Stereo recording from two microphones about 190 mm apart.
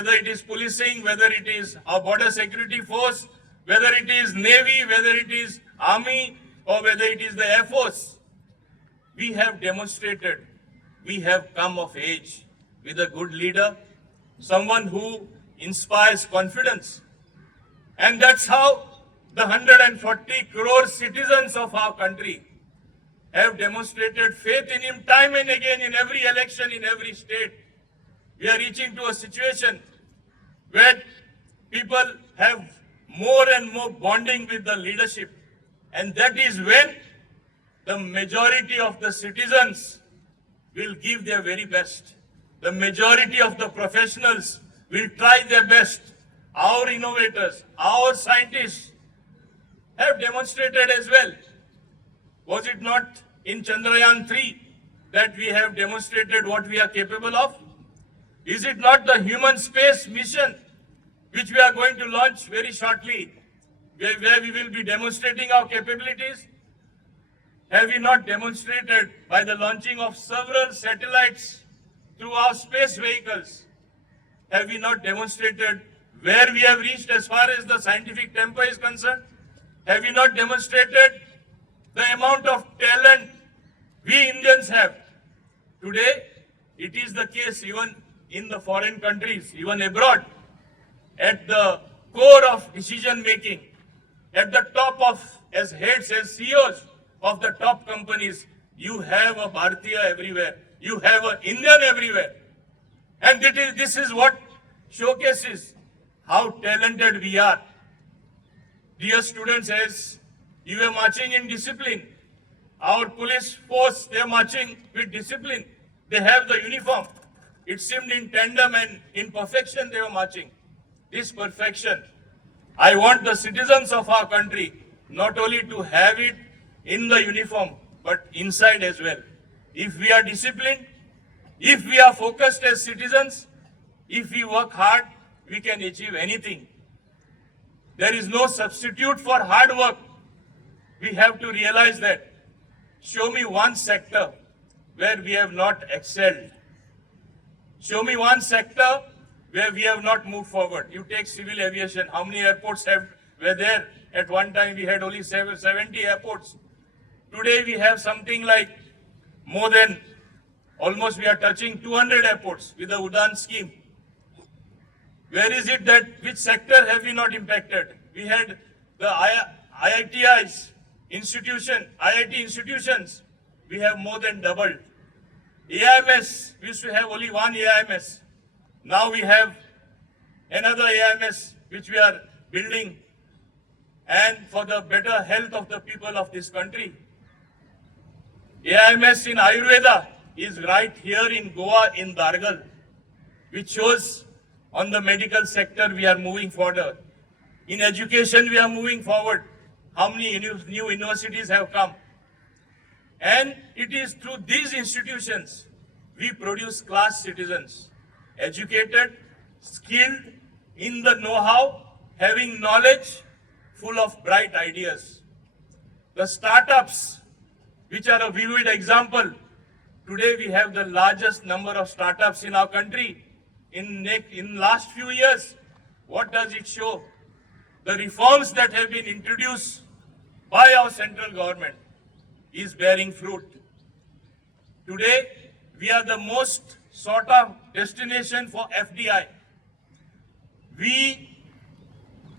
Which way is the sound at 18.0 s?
10° left (ahead or behind).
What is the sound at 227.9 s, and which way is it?
A man's voice, 10° left (ahead or behind).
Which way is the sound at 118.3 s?
10° left (ahead or behind).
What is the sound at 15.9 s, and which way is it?
A man's voice, 10° left (ahead or behind).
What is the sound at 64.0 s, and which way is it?
A man's voice, 10° left (ahead or behind).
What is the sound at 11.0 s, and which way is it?
A man's voice, 40° right (ahead or behind).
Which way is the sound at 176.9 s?
10° left (ahead or behind).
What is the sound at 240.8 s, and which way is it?
A man's voice, 40° right (ahead or behind).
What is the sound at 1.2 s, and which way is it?
A man's voice, 10° left (ahead or behind).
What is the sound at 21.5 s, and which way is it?
A man's voice, 40° right (ahead or behind).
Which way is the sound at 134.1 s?
40° right (ahead or behind).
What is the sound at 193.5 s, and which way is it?
A man's voice, 40° right (ahead or behind).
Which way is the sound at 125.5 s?
10° left (ahead or behind).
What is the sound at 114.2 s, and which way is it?
A man's voice, 10° left (ahead or behind).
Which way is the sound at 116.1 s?
10° left (ahead or behind).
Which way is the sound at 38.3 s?
10° left (ahead or behind).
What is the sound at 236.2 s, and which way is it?
A man's voice, 40° right (ahead or behind).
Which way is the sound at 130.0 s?
10° left (ahead or behind).